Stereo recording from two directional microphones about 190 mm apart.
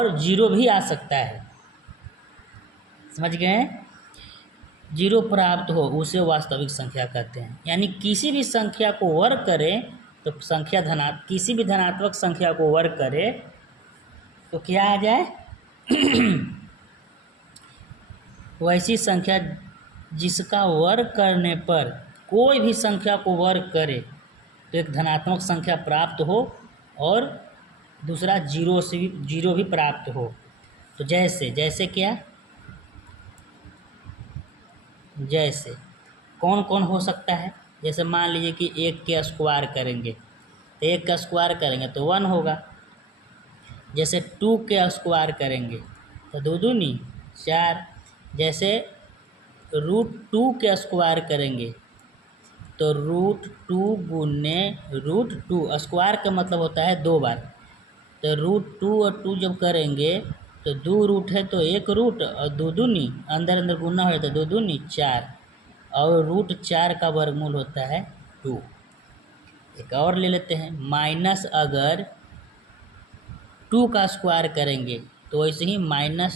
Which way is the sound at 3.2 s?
30° right (ahead or behind).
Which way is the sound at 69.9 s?
30° right (ahead or behind).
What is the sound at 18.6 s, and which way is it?
A man's voice, 35° right (ahead or behind).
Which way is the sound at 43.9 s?
30° right (ahead or behind).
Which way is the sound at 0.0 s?
30° right (ahead or behind).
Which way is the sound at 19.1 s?
35° right (ahead or behind).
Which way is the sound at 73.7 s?
30° right (ahead or behind).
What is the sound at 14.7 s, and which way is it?
A man's voice, 35° right (ahead or behind).